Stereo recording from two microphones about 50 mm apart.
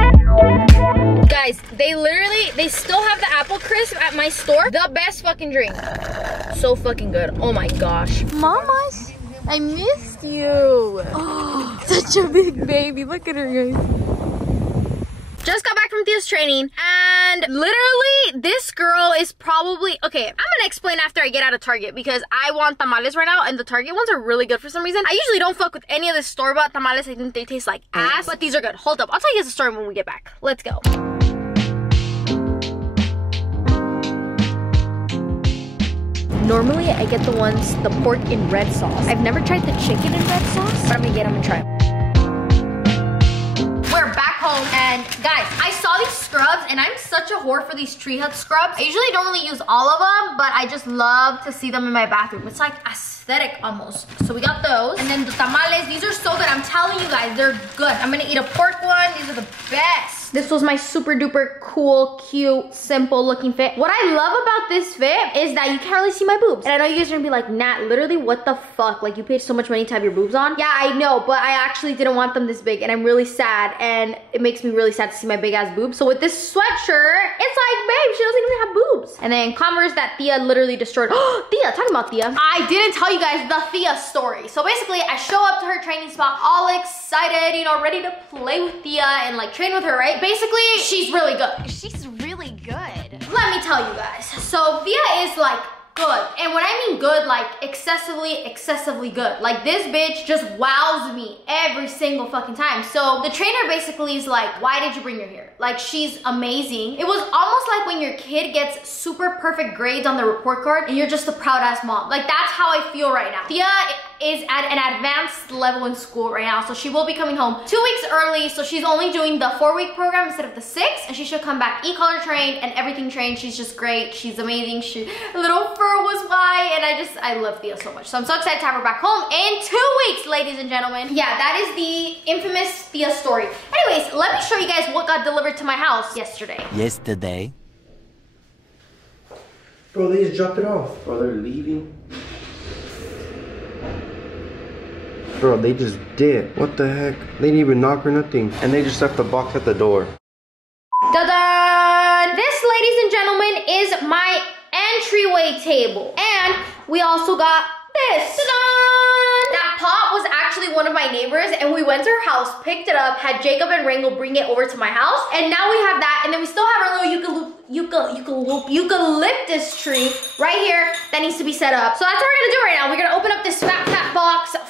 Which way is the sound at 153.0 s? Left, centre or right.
Centre.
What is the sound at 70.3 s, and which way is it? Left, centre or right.
A woman's voice, centre.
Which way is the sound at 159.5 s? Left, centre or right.
Centre.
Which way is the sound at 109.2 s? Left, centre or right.
Centre.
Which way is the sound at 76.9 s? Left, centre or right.
Right.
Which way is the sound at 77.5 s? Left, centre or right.
Right.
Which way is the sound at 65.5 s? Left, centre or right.
Right.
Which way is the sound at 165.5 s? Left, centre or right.
Centre.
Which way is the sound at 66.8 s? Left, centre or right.
Right.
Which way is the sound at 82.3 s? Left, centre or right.
Centre.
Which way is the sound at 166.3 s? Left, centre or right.
Centre.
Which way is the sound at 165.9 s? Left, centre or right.
Centre.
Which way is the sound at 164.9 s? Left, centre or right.
Centre.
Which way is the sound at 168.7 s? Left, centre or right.
Centre.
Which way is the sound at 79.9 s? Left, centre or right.
Centre.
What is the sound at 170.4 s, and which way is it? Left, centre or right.
A child's voice, centre.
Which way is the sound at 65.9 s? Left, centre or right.
Centre.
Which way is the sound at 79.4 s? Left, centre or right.
Right.